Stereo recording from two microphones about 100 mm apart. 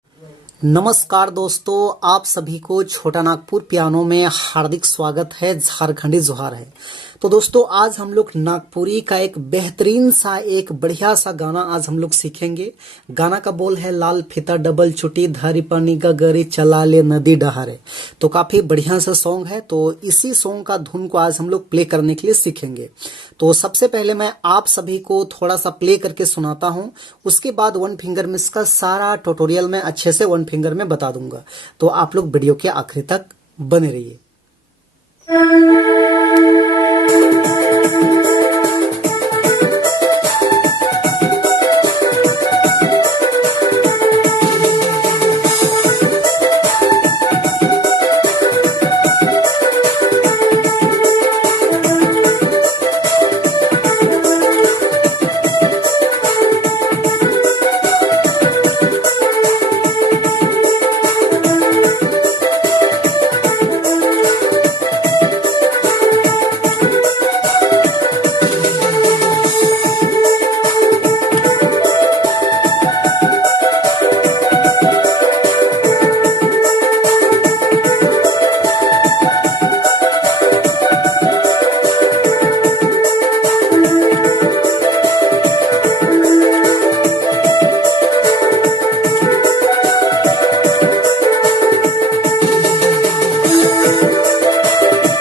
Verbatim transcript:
नमस्कार दोस्तों, आप सभी को छोटा नागपुर पियानो में हार्दिक स्वागत है। झारखंडी जोहार है। तो दोस्तों, आज हम लोग नागपुरी का एक बेहतरीन सा एक बढ़िया सा गाना आज हम लोग सीखेंगे। गाना का बोल है लाल फीता डबल चुटी धारी पानी गगरी चला ले नदी डहारे। तो काफी बढ़िया सा सॉन्ग है। तो इसी सॉन्ग का धुन को आज हम लोग प्ले करने के लिए सीखेंगे। तो सबसे पहले मैं आप सभी को थोड़ा सा प्ले करके सुनाता हूं, उसके बाद वन फिंगर मिस का सारा ट्यूटोरियल में अच्छे से वन फिंगर में बता दूंगा। तो आप लोग वीडियो के आखिरी तक बने रहिए।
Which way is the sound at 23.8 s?
50° right (ahead or behind).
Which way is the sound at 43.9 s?
55° right (ahead or behind).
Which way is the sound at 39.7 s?
40° left (ahead or behind).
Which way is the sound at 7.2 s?
60° right (ahead or behind).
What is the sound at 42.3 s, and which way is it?
Music, 45° left (ahead or behind).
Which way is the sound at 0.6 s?
45° right (ahead or behind).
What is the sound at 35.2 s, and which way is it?
Music, 40° left (ahead or behind).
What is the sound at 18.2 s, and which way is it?
Speech, 65° right (ahead or behind).